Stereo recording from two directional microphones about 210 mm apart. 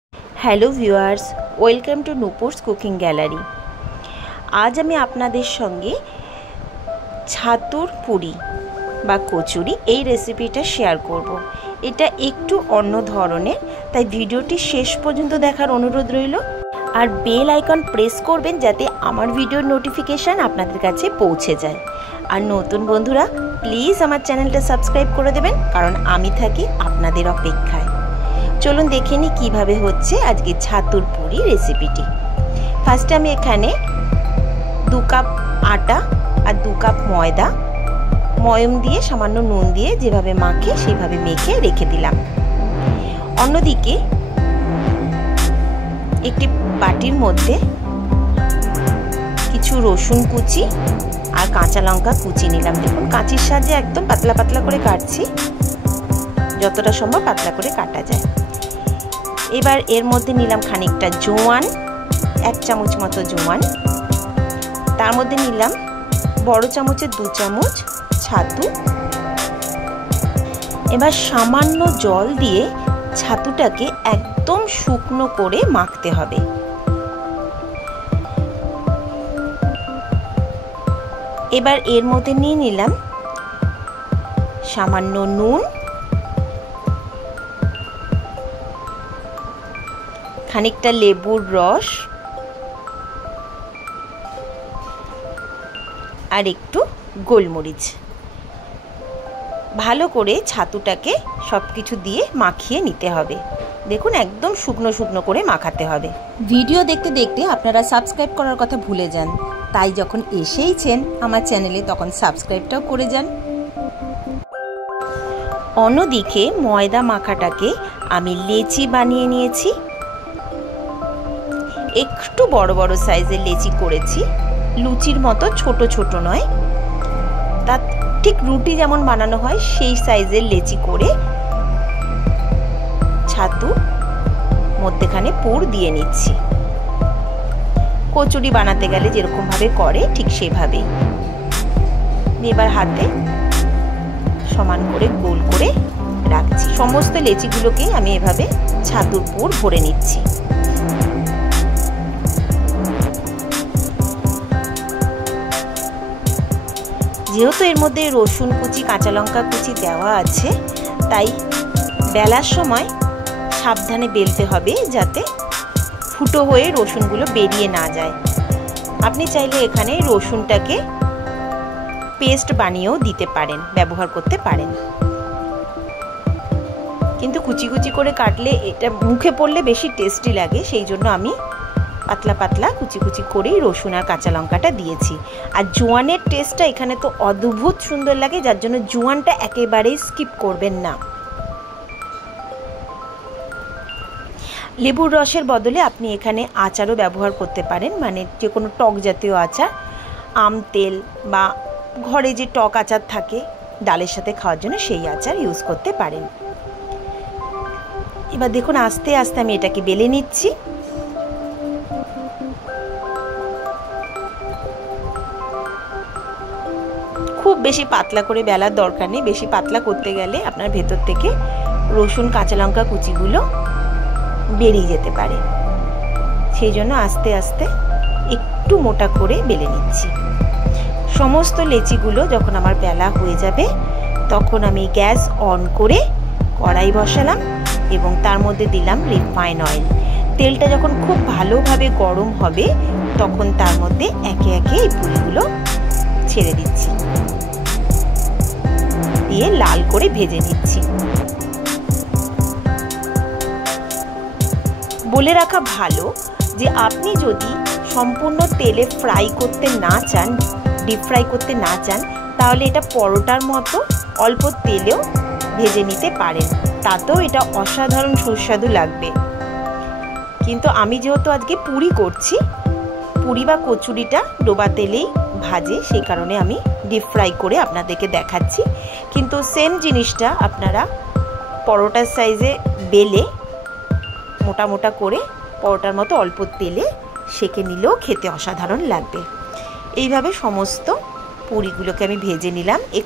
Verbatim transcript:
Hello viewers, welcome to নূপুরস cooking gallery. আজ আমি আপনাদের সঙ্গে ছাতুর পুরি বা কচুরি এই রেসিপিটা শেয়ার করব। এটা একটু অন্য ধরনের, তাই ভিডিওটি শেষ পর্যন্ত দেখার অনুরোধ রইল। আর বেল আইকন প্রেস করবেন যাতে আমার ভিডিওর নোটিফিকেশান আপনাদের কাছে পৌঁছে যায়। আর নতুন বন্ধুরা প্লিজ আমার চ্যানেলটা সাবস্ক্রাইব করে দেবেন, কারণ আমি থাকি আপনাদের অপেক্ষায়। চলুন দেখে নিই কীভাবে হচ্ছে আজকে ছাতুর পুরি রেসিপিটি। ফার্স্টে আমি এখানে দু কাপ আটা আর দু কাপ ময়দা ময়ম দিয়ে সামান্য নুন দিয়ে যেভাবে মাখে সেভাবে মেখে রেখে দিলাম। অন্যদিকে একটি বাটির মধ্যে কিছু রসুন কুচি আর কাঁচা লঙ্কা কুচি নিলাম। দেখুন কাঁচির সাহায্যে একদম পাতলা পাতলা করে কাটছি, যতটা সম্ভব পাতলা করে কাটা যায়। এবার এর মধ্যে নিলাম খানিকটা জোয়ান, এক চামচ মতো জোয়ান। তার মধ্যে নিলাম বড় চামচের দু চামচ ছাতু। এবার সামান্য জল দিয়ে ছাতুটাকে একদম শুকনো করে মাখতে হবে। এবার এর মধ্যে নিয়ে নিলাম সামান্য নুন, খানিকটা লেবুর রস আর একটু গোলমরিচ। ভালো করে ছাতুটাকে সব কিছু দিয়ে মাখিয়ে নিতে হবে। দেখুন একদম শুকনো শুকনো করে মাখাতে হবে। ভিডিও দেখতে দেখতে আপনারা সাবস্ক্রাইব করার কথা ভুলে যান, তাই যখন এসেইছেন আমার চ্যানেলে তখন সাবস্ক্রাইবটাও করে যান। অন্যদিকে ময়দা মাখাটাকে আমি লেচি বানিয়ে নিয়েছি। একটু বড় বড় সাইজের লেচি করেছি, লুচির মতো ছোট ছোট নয়। তা ঠিক রুটি যেমন বানানো হয় সেই সাইজের লেচি করে ছাতু মধ্যেখানে পুর দিয়ে নিচ্ছি। কচুরি বানাতে গেলে যেরকম ভাবে করে ঠিক সেভাবেই। এবার হাতে সমান করে গোল করে রাখছি। সমস্ত লেচিগুলোকেই আমি এভাবে ছাতুর পুর ভরে নিচ্ছি। যেহেতু এর মধ্যে রসুন কুচি কাঁচা লঙ্কা কুচি দেওয়া আছে, তাই বেলার সময় সাবধানে বেলতে হবে যাতে ফুটো হয়ে রসুনগুলো বেরিয়ে না যায়। আপনি চাইলে এখানে রসুনটাকে পেস্ট বানিয়েও দিতে পারেন, ব্যবহার করতে পারেন। কিন্তু কুচি কুচি করে কাটলে এটা মুখে পড়লে বেশি টেস্টি লাগে, সেই জন্য আমি পাতলা পাতলা কুচি কুচি করেই রসুন আর কাঁচা লঙ্কাটা দিয়েছি। আর জোয়ানের টেস্টটা এখানে তো অদ্ভুত সুন্দর লাগে, যার জন্য জোয়ানটা একেবারেই স্কিপ করবেন না। লেবুর রসের বদলে আপনি এখানে আচারও ব্যবহার করতে পারেন, মানে যে কোনো টক জাতীয় আচার, আম তেল বা ঘরে যে টক আচার থাকে ডালের সাথে খাওয়ার জন্য সেই আচার ইউজ করতে পারেন। এবার দেখুন আস্তে আস্তে আমি এটাকে বেলে নিচ্ছি। খুব বেশি পাতলা করে বেলার দরকার নেই, বেশি পাতলা করতে গেলে আপনার ভেতর থেকে রসুন কাঁচা লঙ্কা কুচিগুলো বেরিয়ে যেতে পারে। সেই জন্য আস্তে আস্তে একটু মোটা করে বেলে নিচ্ছি। সমস্ত লেচিগুলো যখন আমার বেলা হয়ে যাবে তখন আমি গ্যাস অন করে কড়াই বসালাম এবং তার মধ্যে দিলাম রিফাইন অয়েল। তেলটা যখন খুব ভালোভাবে গরম হবে তখন তার মধ্যে একে একে এই পুরিগুলো ছেড়ে দিচ্ছি, দিয়ে লাল করে ভেজে নিচ্ছি। বলে রাখা ভালো যে আপনি যদি সম্পূর্ণ তেলে ফ্রাই করতে না চান, ডিপ ফ্রাই করতে না চান, তাহলে এটা পরোটার মতো অল্প তেলেও ভেজে নিতে পারেন, তাতেও এটা অসাধারণ সুস্বাদু লাগবে। কিন্তু আমি যেহেতু আজকে পুরি করছি, পুরি বা কচুরিটা ডোবা তেলেই ভাজে, সেই কারণে আমি ডিপ ফ্রাই করে আপনাদেরকে দেখাচ্ছি। কিন্তু সেম জিনিসটা আপনারা পরোটার সাইজে বেলে মোটা মোটা করে পরোটার মতো অল্প তেলে সেঁকে নিলেও খেতে অসাধারণ লাগবে। এইভাবে সমস্ত পুরিগুলোকে আমি ভেজে নিলাম।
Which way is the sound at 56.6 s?
Centre (ahead or behind).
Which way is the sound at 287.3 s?
5° right (ahead or behind).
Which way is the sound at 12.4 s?
Centre (ahead or behind).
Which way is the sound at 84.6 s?
5° left (ahead or behind).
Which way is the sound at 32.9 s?
5° left (ahead or behind).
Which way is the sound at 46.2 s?
Centre (ahead or behind).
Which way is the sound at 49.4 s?
Centre (ahead or behind).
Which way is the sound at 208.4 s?
5° left (ahead or behind).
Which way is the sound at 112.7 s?
15° right (ahead or behind).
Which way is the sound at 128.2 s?
10° left (ahead or behind).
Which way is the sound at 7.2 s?
Centre (ahead or behind).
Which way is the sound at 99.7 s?
5° left (ahead or behind).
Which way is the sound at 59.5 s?
Centre (ahead or behind).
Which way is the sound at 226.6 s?
5° left (ahead or behind).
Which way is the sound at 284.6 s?
10° left (ahead or behind).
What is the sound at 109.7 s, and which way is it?
A woman's voice, 15° right (ahead or behind).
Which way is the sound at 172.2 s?
5° left (ahead or behind).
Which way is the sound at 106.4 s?
20° right (ahead or behind).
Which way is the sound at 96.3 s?
5° left (ahead or behind).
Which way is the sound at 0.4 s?
5° right (ahead or behind).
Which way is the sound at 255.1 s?
Centre (ahead or behind).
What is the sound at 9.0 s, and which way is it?
Speech, centre (ahead or behind).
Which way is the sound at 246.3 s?
Centre (ahead or behind).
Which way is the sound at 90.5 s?
5° left (ahead or behind).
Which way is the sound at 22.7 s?
Centre (ahead or behind).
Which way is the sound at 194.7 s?
5° left (ahead or behind).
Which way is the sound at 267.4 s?
Centre (ahead or behind).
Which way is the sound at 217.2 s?
5° left (ahead or behind).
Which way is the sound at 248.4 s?
Centre (ahead or behind).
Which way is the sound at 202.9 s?
5° left (ahead or behind).